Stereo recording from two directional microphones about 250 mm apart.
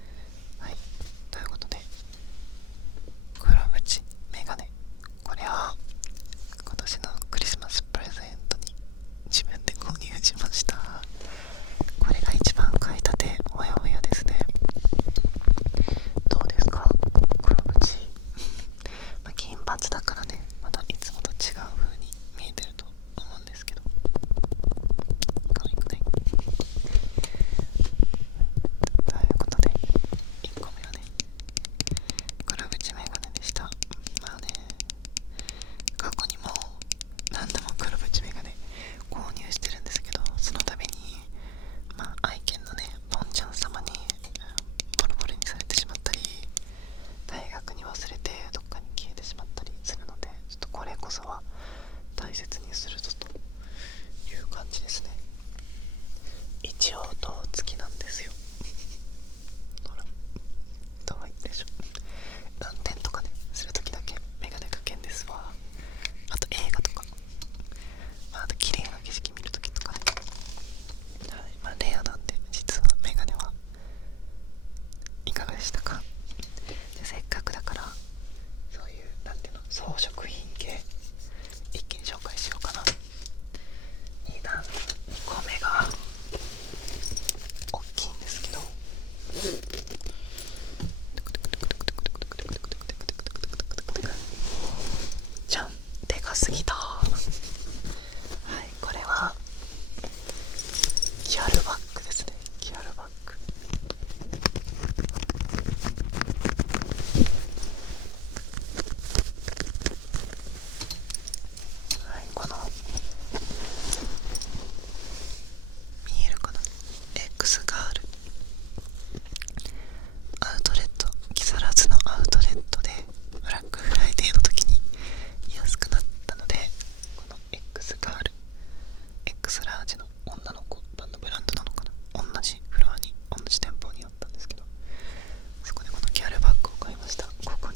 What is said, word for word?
はい、ということで黒縁メガネ、これは今年のクリスマスプレゼントに自分で購入しました。これが一番買いたてほやほやですね。どうですか黒縁まあ金髪だからね、またいつもと違う風に見えてると思うんですけど、可愛くない？ということでいっこめはね黒縁メガネでした。まあね、過去にも何度も黒縁メガネ購入してるんですけど、その度にまあ愛犬のねポンちゃん様にボロボロにされてしまったり、大学に忘れてどっかに消えてしまったりするので、ちょっとこれこそは大切にするぞという感じですね。一応胴付きなんですよ。ほら、どういってでしょ。運転とかねするときだけメガネかけんですわ。あと映画とか、まあ、あと綺麗な景色見るときとかね、はい、まあレアなんで実はメガネはいかがでしたか。でせっかくだからそういうなんていうの装飾品系一気に紹介しようかな。にだんにこめが大きいんですけど、じゃん、でかすぎたはい、これはギャルバッグですね。ギャルバッグ、はい、この見えるかな、 X ガールアウトレット、木更津のアウトレットでブラックフライデーの時に安くなったので、この X ガール X ラージの女の子版のブランドなのかな、同じフロアに同じ店舗にあったんですけど、そこでこのギャルバッグを買いました。ここに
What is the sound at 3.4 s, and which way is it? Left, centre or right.
Whispering, left.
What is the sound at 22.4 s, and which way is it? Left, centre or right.
Whispering, left.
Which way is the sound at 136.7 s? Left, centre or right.
Right.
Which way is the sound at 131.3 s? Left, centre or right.
Right.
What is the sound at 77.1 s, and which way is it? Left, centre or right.
Whispering, left.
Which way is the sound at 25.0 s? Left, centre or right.
Left.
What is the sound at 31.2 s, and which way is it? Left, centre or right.
Whispering, left.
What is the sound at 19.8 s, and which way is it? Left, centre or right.
Whispering, centre.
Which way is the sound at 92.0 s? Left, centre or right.
Left.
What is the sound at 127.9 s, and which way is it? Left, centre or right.
Whispering, right.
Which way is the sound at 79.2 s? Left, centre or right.
Left.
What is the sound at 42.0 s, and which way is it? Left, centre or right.
Whispering, right.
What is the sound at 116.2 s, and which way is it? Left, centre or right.
Whispering, right.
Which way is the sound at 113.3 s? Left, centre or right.
Centre.